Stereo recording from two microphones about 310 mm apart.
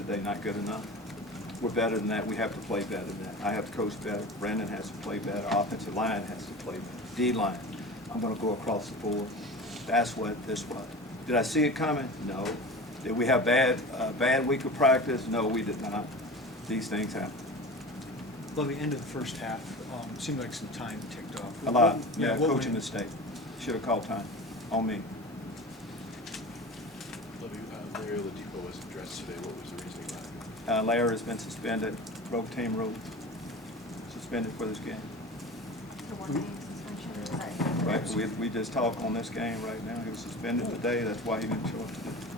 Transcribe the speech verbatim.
Today not good enough. We're better than that. We have to play better than that. I have to coach better. Brandon has to play better. Offensive line has to play better. D-line. I'm going to go across the board. That's what this was. Did I see it coming? No. Did we have bad uh, bad week of practice? No, we did not. These things happen. Well, the end of the first half um, seemed like some time ticked off. A lot. What, yeah, yeah coaching mistake. Should have called time. On me. Uh, Larry Oladipo was addressed today. What was the reasoning behind it? Uh, Larry has been suspended. Broke team rules. Suspended for this game. The one game suspension. Right. We we just talked on this game right now. He was suspended today. That's why he didn't show up today.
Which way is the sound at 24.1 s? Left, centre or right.
Centre.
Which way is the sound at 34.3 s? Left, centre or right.
Centre.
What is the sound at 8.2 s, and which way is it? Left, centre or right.
Speech, centre.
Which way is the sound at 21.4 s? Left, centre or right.
Centre.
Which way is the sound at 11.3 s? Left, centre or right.
Centre.